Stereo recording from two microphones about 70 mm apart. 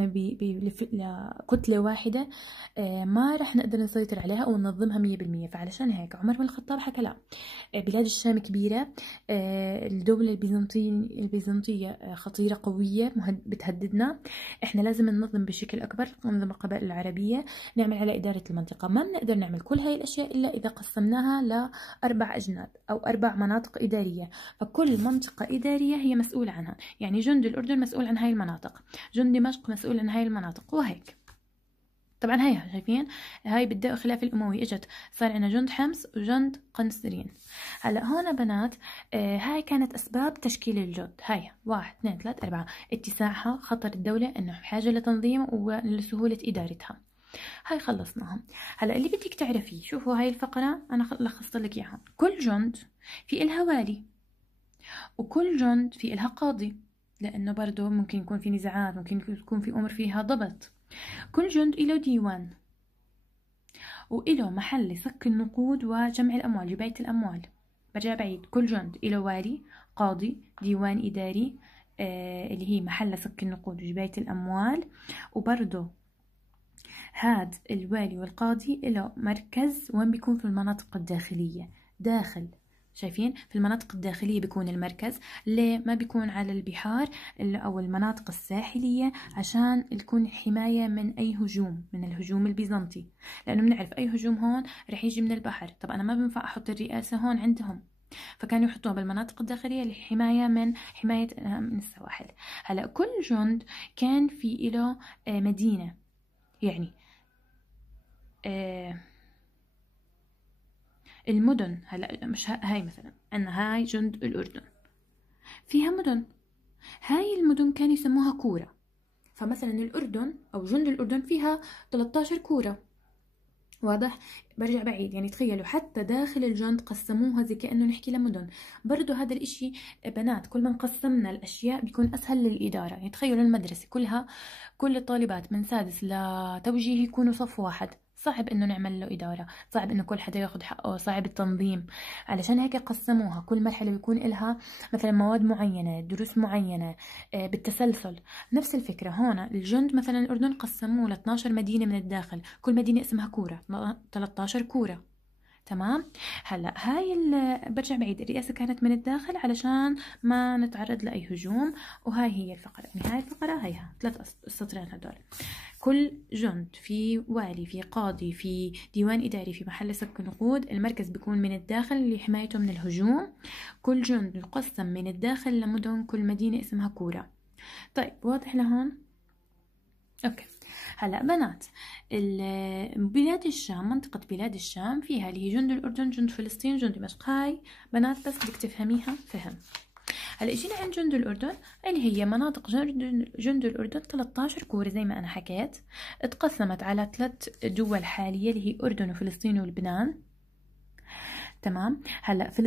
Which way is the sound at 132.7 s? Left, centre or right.
Centre.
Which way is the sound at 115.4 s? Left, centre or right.
Left.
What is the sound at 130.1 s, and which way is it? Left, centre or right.
Speech, centre.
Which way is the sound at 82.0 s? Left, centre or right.
Right.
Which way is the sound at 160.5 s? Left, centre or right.
Centre.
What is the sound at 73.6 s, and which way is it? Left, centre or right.
A woman's voice, right.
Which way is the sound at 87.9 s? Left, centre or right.
Right.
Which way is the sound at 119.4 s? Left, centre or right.
Left.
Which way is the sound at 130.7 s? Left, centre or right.
Left.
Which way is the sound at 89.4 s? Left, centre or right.
Right.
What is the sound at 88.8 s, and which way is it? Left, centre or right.
A woman's voice, right.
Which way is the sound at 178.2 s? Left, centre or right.
Right.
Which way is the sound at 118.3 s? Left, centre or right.
Left.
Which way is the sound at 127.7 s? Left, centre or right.
Left.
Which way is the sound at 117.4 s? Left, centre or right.
Left.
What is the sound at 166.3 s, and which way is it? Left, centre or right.
Speech, centre.